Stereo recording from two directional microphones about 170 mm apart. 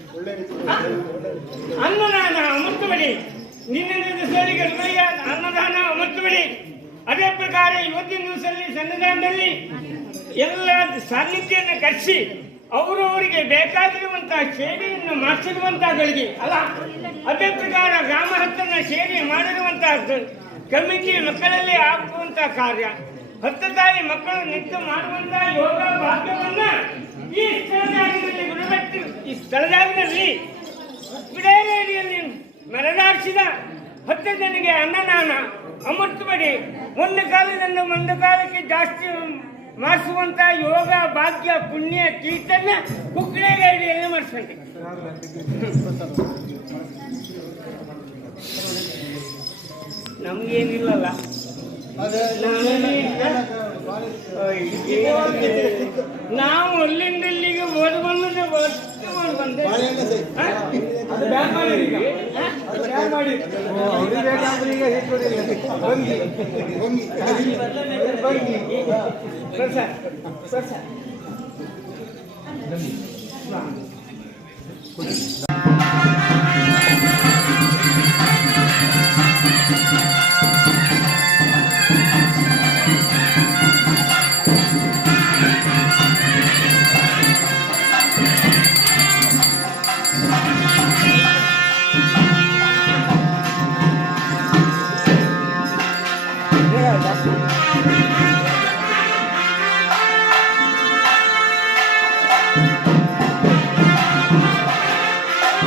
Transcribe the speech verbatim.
ಅನ್ನದಾನ ಅಮೃತವಡಿ ನಿನ್ನೆ ಸೇರಿಗಳಿಗೆ ಅನ್ನದಾನ ಅಮೃತವಡಿ. ಅದೇ ಪ್ರಕಾರ ಇವತ್ತಿನ ದಿವಸದಲ್ಲಿ ಸನ್ನಿಧಾನದಲ್ಲಿ ಎಲ್ಲ ಸಾನ್ನಿಧ್ಯವನ್ನು ಕರೆಸಿ ಅವರವರಿಗೆ ಬೇಕಾಗಿರುವಂತಹ ಸೇವೆಯನ್ನು ಮಾಡಿಸಿರುವಂತಹಗಳಿಗೆ ಅಲ್ಲ. ಅದೇ ಪ್ರಕಾರ ಗ್ರಾಮ ಹತ್ತನ್ನ ಸೇವೆ ಮಾಡಿರುವಂತಹ ಕಮಿಟಿ ಮಕ್ಕಳಲ್ಲಿ ಆಗುವಂತಹ ಕಾರ್ಯ ಹತ್ತು ತಾಯಿ ಮಕ್ಕಳು ನಿತ್ಯ ಮಾಡುವಂತಹ ಯೋಗ ಭಾಗ್ಯವನ್ನ ಈ ಸ್ಥಳಜಾಗದಲ್ಲಿ ಗುರುಭಕ್ತಿ ಈ ಸ್ಥಳಜಾಗದಲ್ಲಿ ಬಿಡೇರಿಯಲ್ಲಿ ಮೆರೆದಾಡಿಸಿದ ಹತ್ತು ಜನರಿಗೆ ಅನ್ನದಾನ ಅಮೃತಪಡಿ ಒಂದು ಕಾಲದಿಂದ ಒಂದು ಕಾಲಕ್ಕೆ ಜಾಸ್ತಿ ಮಾಡಿಸುವಂತ ಯೋಗ ಭಾಗ್ಯ ಪುಣ್ಯ ಕೀರ್ತನ ಕುಕ್ಕಳೆಗಡಿಯಲ್ಲಿ ಮಾಡಿಸ್ಕೊಂಡೆ. ನಮ್ಗೇನಿಲ್ಲಲ್ಲ ನಾವು ಅಲ್ಲಿಂದ ಇಲ್ಲಿಗೆ ಓದ್ ಬಂದ್ರೆ ಬಂದೆ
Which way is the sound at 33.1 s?
10° left (ahead or behind).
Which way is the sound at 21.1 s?
10° left (ahead or behind).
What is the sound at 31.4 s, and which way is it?
A man's voice, 5° left (ahead or behind).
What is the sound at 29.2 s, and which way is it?
A man's voice, centre (ahead or behind).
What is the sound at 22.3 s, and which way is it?
A man's voice, 5° left (ahead or behind).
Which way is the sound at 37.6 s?
15° left (ahead or behind).